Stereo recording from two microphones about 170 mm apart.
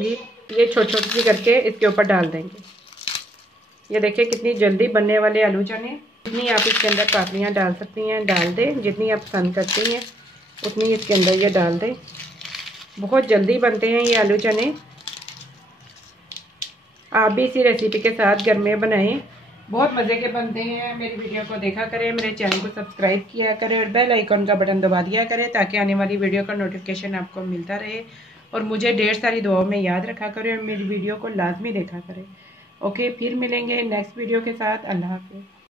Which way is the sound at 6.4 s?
10° left (ahead or behind).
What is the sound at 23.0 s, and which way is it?
Speech, 20° right (ahead or behind).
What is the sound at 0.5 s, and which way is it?
Speech, centre (ahead or behind).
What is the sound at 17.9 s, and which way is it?
Speech, 10° right (ahead or behind).